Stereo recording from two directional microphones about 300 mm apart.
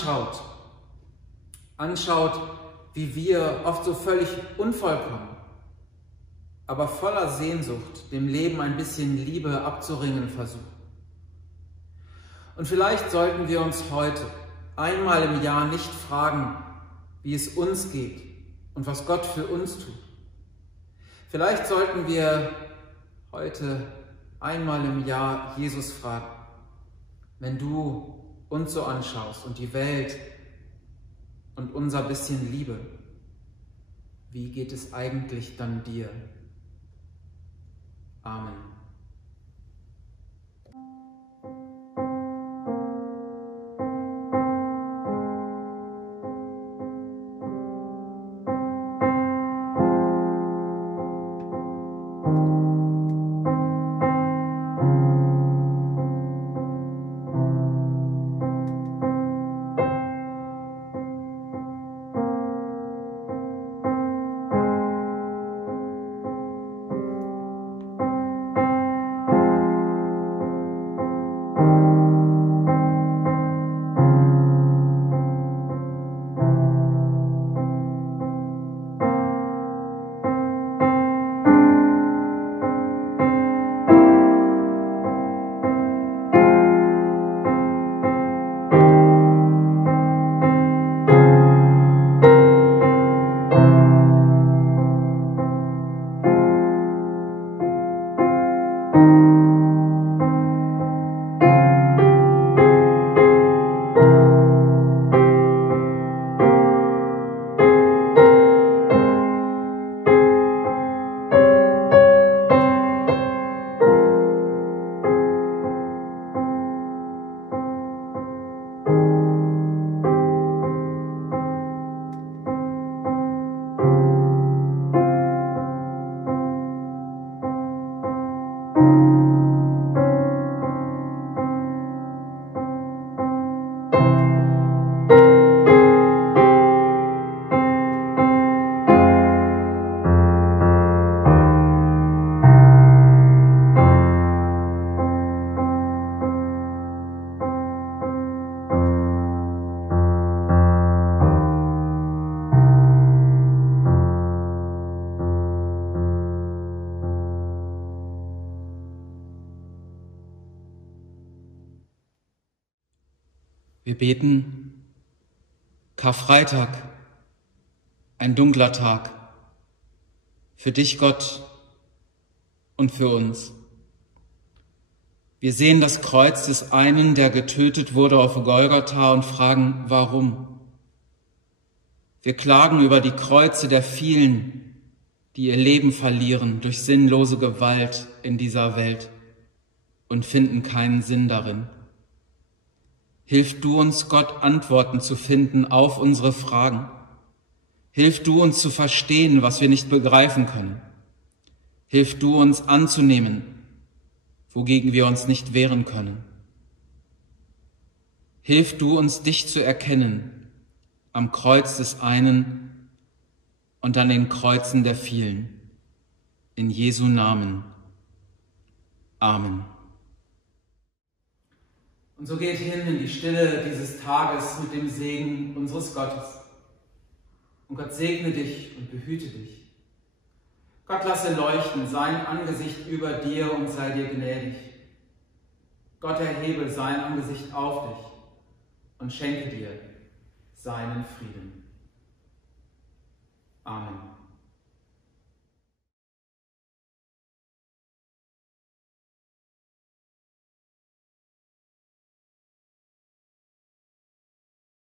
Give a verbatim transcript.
anschaut, anschaut, wie wir oft so völlig unvollkommen, aber voller Sehnsucht dem Leben ein bisschen Liebe abzuringen versuchen. Und vielleicht sollten wir uns heute einmal im Jahr nicht fragen, wie es uns geht und was Gott für uns tut. Vielleicht sollten wir heute einmal im Jahr Jesus fragen, wenn du uns so anschaust und die Welt und unser bisschen Liebe, wie geht es eigentlich dann dir? Amen. Wir beten, Karfreitag, ein dunkler Tag, für dich, Gott, und für uns. Wir sehen das Kreuz des einen, der getötet wurde auf Golgatha, und fragen, warum? Wir klagen über die Kreuze der vielen, die ihr Leben verlieren durch sinnlose Gewalt in dieser Welt und finden keinen Sinn darin. Hilf du uns, Gott, Antworten zu finden auf unsere Fragen. Hilf du uns zu verstehen, was wir nicht begreifen können. Hilf du uns anzunehmen, wogegen wir uns nicht wehren können. Hilf du uns, dich zu erkennen am Kreuz des einen und an den Kreuzen der vielen. In Jesu Namen. Amen. Und so geht hin in die Stille dieses Tages mit dem Segen unseres Gottes. Und Gott segne dich und behüte dich. Gott lasse leuchten sein Angesicht über dir und sei dir gnädig. Gott erhebe sein Angesicht auf dich und schenke dir seinen Frieden. Amen.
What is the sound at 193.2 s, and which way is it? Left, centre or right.
A man's voice, right.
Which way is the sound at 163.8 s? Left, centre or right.
Right.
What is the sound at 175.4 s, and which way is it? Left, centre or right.
A man's voice, right.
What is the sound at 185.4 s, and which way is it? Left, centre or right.
A man's voice, right.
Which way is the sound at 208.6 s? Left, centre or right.
Right.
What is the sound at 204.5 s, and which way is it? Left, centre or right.
A man's voice, right.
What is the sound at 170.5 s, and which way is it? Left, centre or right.
A man's voice, right.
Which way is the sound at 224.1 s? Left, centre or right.
Centre.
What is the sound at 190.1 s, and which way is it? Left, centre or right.
A man's voice, right.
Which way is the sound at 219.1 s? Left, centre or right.
Right.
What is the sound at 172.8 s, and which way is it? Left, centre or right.
A man's voice, right.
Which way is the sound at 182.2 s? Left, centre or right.
Right.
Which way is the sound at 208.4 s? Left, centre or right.
Right.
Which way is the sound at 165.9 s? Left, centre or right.
Right.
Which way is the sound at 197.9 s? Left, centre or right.
Right.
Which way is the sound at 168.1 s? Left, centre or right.
Right.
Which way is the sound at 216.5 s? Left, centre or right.
Right.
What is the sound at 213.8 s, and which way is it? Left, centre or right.
A man's voice, right.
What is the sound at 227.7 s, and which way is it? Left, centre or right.
Speech, centre.